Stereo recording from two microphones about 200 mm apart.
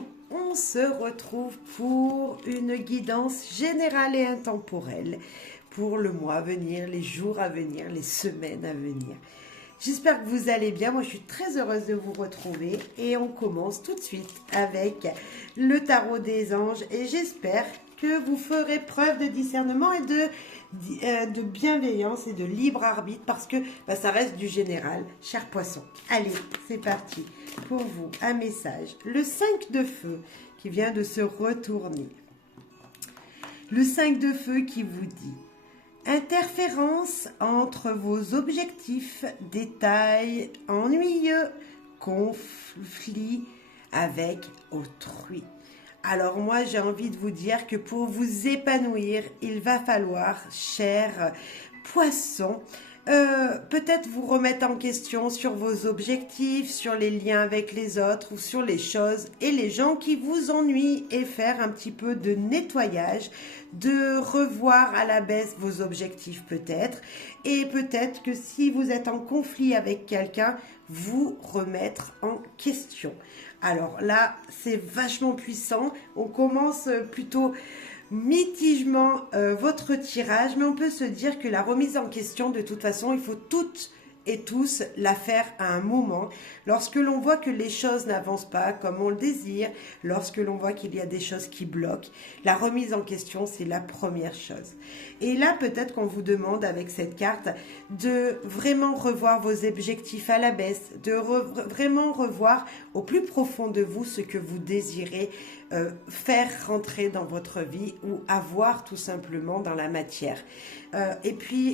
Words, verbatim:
on se retrouve pour une guidance générale et intemporelle pour le mois à venir, les jours à venir, les semaines à venir. J'espère que vous allez bien. Moi, je suis très heureuse de vous retrouver et on commence tout de suite avec le tarot des anges et j'espère que vous ferez preuve de discernement et de, euh, de bienveillance et de libre arbitre parce que bah, ça reste du général, cher poisson. Allez, c'est parti. Pour vous, un message. Le cinq de feu qui vient de se retourner. Le cinq de feu qui vous dit interférence entre vos objectifs, détails ennuyeux, conflit avec autrui. Alors moi, j'ai envie de vous dire que pour vous épanouir, il va falloir, cher poisson, euh, peut-être vous remettre en question sur vos objectifs, sur les liens avec les autres ou sur les choses et les gens qui vous ennuient et faire un petit peu de nettoyage, de revoir à la baisse vos objectifs peut-être et peut-être que si vous êtes en conflit avec quelqu'un, vous remettre en question. Alors là, c'est vachement puissant. On commence plutôt mitigement euh, votre tirage, mais on peut se dire que la remise en question, de toute façon, il faut toutes et tous la faire à un moment. Lorsque l'on voit que les choses n'avancent pas comme on le désire, lorsque l'on voit qu'il y a des choses qui bloquent, la remise en question, c'est la première chose. Et là, peut-être qu'on vous demande avec cette carte de vraiment revoir vos objectifs à la baisse, de re vraiment revoir au plus profond de vous ce que vous désirez euh, faire rentrer dans votre vie ou avoir tout simplement dans la matière. Euh, et puis,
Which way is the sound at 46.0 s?
45° left (ahead or behind).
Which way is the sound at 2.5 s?
50° left (ahead or behind).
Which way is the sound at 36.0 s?
45° left (ahead or behind).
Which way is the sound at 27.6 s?
45° left (ahead or behind).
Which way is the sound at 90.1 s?
50° left (ahead or behind).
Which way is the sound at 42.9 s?
45° left (ahead or behind).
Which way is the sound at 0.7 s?
50° left (ahead or behind).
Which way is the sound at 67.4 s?
45° left (ahead or behind).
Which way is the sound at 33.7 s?
45° left (ahead or behind).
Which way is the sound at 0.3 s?
55° left (ahead or behind).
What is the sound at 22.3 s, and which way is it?
A woman's voice, 35° left (ahead or behind).